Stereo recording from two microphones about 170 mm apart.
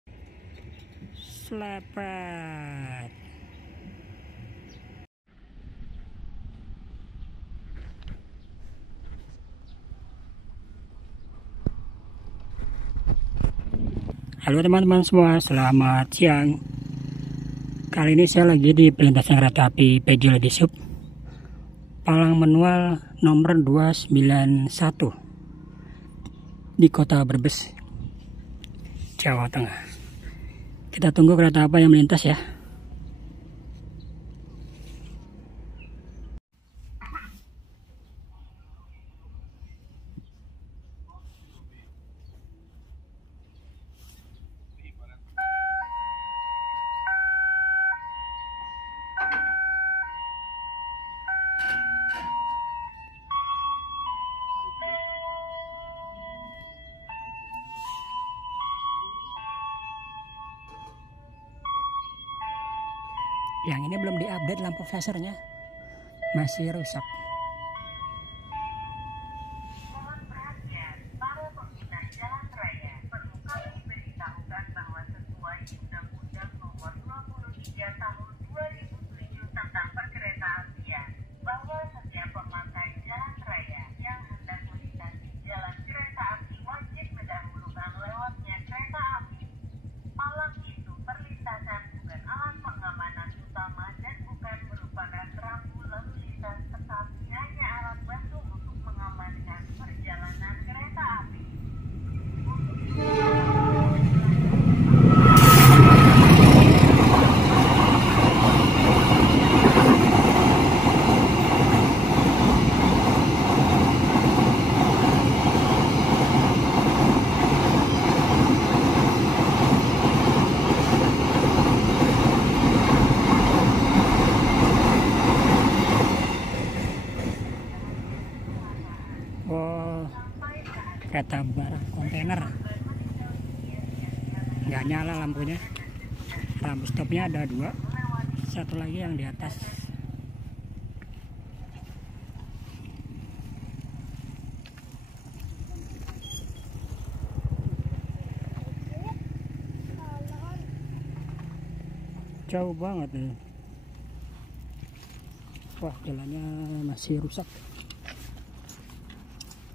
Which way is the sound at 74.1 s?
20° right (ahead or behind).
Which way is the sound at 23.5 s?
10° right (ahead or behind).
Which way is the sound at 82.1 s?
20° right (ahead or behind).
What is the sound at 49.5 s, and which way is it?
Siren, 25° right (ahead or behind).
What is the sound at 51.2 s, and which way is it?
Vehicle, 20° right (ahead or behind).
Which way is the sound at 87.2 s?
20° right (ahead or behind).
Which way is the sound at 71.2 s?
20° right (ahead or behind).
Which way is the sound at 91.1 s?
20° right (ahead or behind).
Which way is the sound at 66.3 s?
20° right (ahead or behind).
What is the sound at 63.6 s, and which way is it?
Speech, 5° right (ahead or behind).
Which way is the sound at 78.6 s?
25° right (ahead or behind).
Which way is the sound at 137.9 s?
15° left (ahead or behind).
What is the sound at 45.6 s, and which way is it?
Siren, 20° right (ahead or behind).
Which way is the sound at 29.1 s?
15° right (ahead or behind).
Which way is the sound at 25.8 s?
20° right (ahead or behind).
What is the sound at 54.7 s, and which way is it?
Ice cream truck, 20° right (ahead or behind).